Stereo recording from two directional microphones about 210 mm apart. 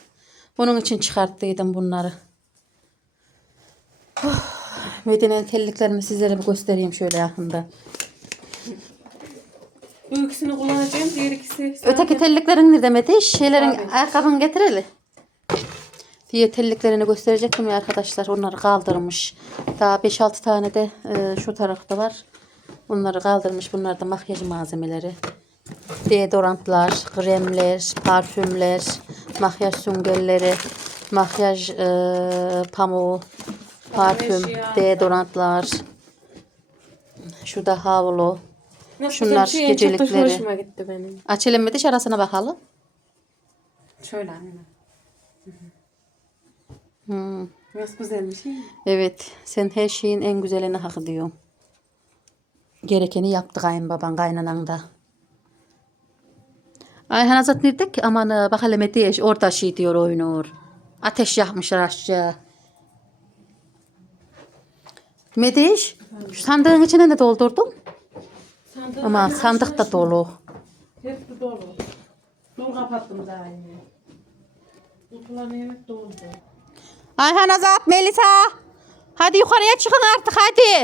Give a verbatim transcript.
Bunun için çıkarttıydım bunları. Oh, Medine'nin telliklerini sizlere bir göstereyim şöyle yakında. Bu ikisini kullanacağım. Diğer ikisi... Öteki telliklerin nerede Mete? Şeylerin abi, ayakkabını getirelim. Diğer telliklerini gösterecektim ya arkadaşlar. Onları kaldırmış. Daha beş altı tane de e, şu tarafta var. Bunları kaldırmış. Bunlar da makyaj malzemeleri. Deodorantlar, kremler, parfümler, makyaj süngerleri, makyaj e, pamuğu, parfüm, deodorantlar. Şu da havlu. Şunlar şey, gecelikleri. Hoşuma gitti benim. Açalım mı? Dışarısına bakalım. Şöyle anne. Hmm. Nasıl güzel bir şey. Evet. Sen her şeyin en güzelini hak ediyorsun. Gerekeni yaptı kayınbaban, kaynanan da. Ayhan Azat nerede ki? Aman bakalım Eteş. Orada şey diyor oynuyor. Ateş yakmışlar aşağı. Medeş, şu sandığın içine ne doldurdun? Sandığın ama sandık da dolu. Hepsi dolu. Dolu kapattım daha yine. Kutuların yemek doldu. Ayhan Azat, Melisa. Hadi yukarıya çıkın artık hadi.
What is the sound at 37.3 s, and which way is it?
Speech, centre (ahead or behind).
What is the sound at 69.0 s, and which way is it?
A woman's voice, 5° right (ahead or behind).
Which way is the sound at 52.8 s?
25° right (ahead or behind).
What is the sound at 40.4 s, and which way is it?
A woman's voice, 15° left (ahead or behind).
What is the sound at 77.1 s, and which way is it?
A woman's voice, centre (ahead or behind).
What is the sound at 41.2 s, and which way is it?
A woman's voice, centre (ahead or behind).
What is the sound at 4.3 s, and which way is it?
Speech, 15° right (ahead or behind).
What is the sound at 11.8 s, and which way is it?
Speech, 10° right (ahead or behind).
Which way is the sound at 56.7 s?
15° right (ahead or behind).